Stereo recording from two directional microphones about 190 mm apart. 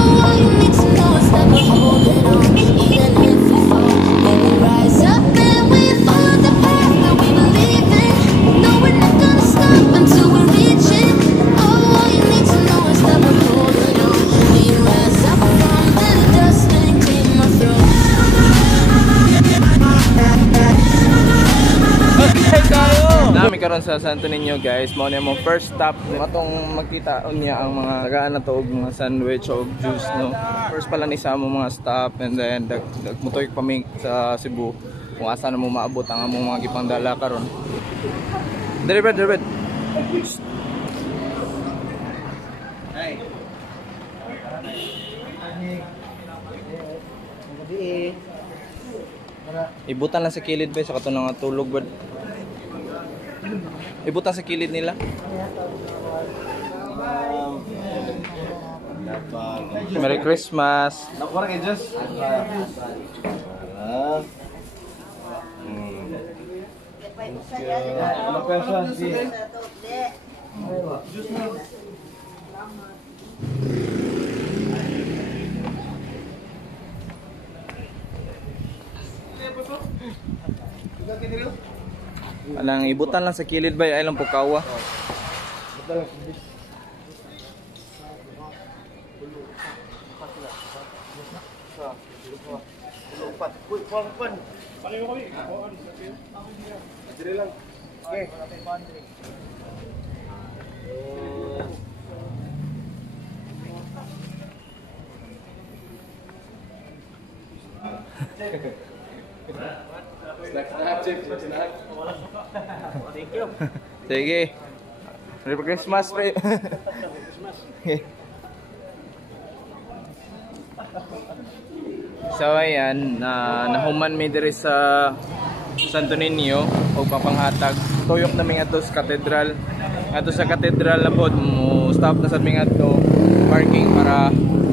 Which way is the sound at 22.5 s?
Centre (ahead or behind).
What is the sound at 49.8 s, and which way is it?
Speech, centre (ahead or behind).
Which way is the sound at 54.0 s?
Centre (ahead or behind).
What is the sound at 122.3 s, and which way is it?
Speech, 5° left (ahead or behind).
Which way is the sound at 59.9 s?
5° left (ahead or behind).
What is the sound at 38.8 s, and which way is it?
Speech, 10° right (ahead or behind).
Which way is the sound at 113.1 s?
Centre (ahead or behind).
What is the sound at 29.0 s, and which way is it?
A man's voice, 5° left (ahead or behind).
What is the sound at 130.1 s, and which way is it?
Speech, 5° right (ahead or behind).